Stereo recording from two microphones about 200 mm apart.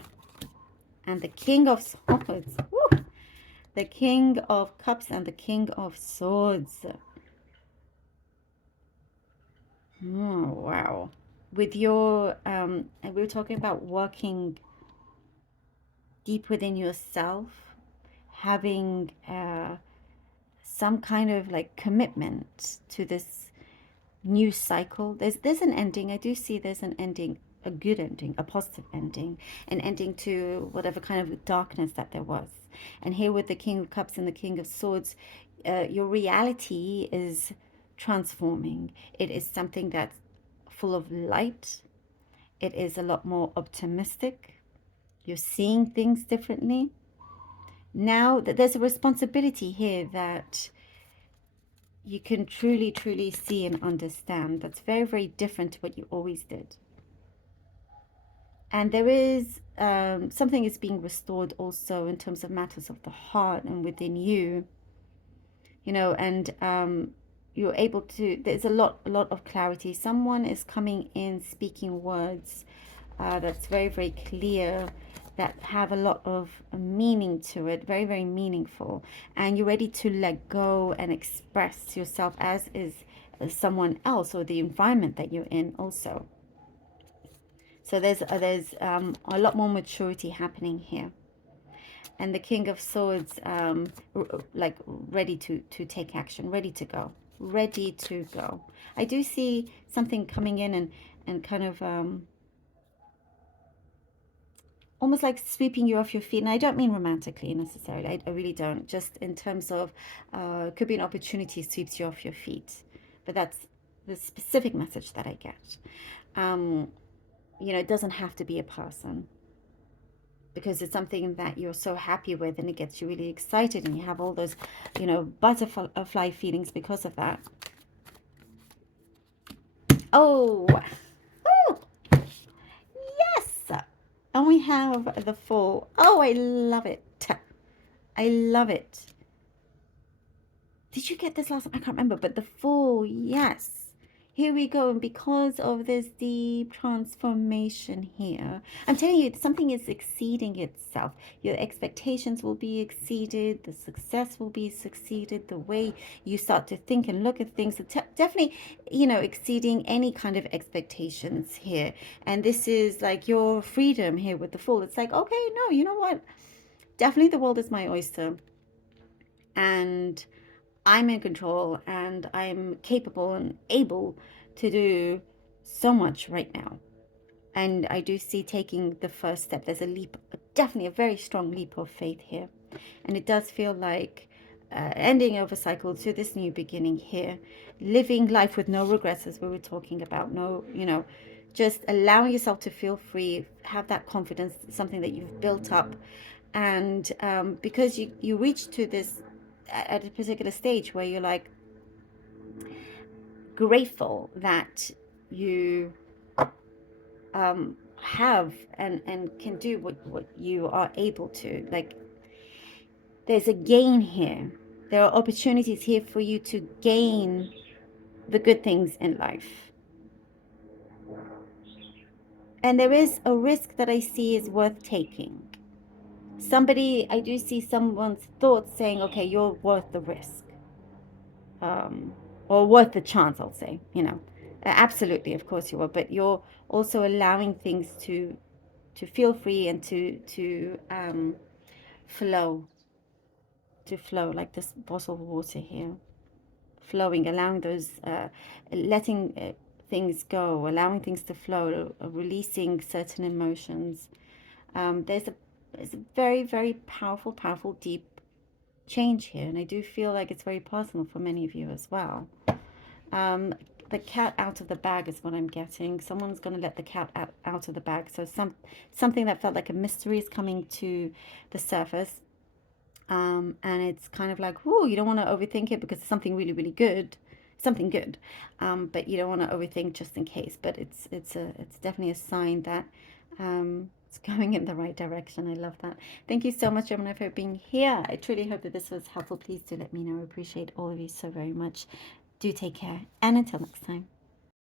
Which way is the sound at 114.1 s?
35° left (ahead or behind).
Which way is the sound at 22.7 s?
40° left (ahead or behind).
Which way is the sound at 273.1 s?
40° left (ahead or behind).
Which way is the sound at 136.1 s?
45° left (ahead or behind).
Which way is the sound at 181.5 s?
35° left (ahead or behind).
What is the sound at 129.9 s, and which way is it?
Speech, 35° left (ahead or behind).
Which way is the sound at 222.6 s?
35° left (ahead or behind).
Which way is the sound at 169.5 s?
40° left (ahead or behind).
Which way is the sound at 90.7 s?
35° left (ahead or behind).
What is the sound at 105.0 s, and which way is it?
Speech, 35° left (ahead or behind).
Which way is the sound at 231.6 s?
40° left (ahead or behind).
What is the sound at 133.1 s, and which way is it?
Oink, 30° left (ahead or behind).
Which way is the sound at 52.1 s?
35° left (ahead or behind).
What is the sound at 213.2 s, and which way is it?
A woman's voice, 40° left (ahead or behind).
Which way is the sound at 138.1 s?
45° left (ahead or behind).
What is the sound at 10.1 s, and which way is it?
Speech, 35° left (ahead or behind).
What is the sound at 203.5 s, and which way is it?
A woman's voice, 40° left (ahead or behind).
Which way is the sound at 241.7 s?
45° left (ahead or behind).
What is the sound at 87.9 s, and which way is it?
Speech, 35° left (ahead or behind).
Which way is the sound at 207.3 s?
40° left (ahead or behind).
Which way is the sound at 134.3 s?
30° left (ahead or behind).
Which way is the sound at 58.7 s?
40° left (ahead or behind).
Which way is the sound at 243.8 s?
35° left (ahead or behind).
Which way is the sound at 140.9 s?
40° left (ahead or behind).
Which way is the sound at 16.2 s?
35° left (ahead or behind).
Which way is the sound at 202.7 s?
40° left (ahead or behind).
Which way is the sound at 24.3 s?
40° left (ahead or behind).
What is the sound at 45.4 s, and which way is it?
Speech, 40° left (ahead or behind).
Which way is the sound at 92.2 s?
40° left (ahead or behind).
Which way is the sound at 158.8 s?
40° left (ahead or behind).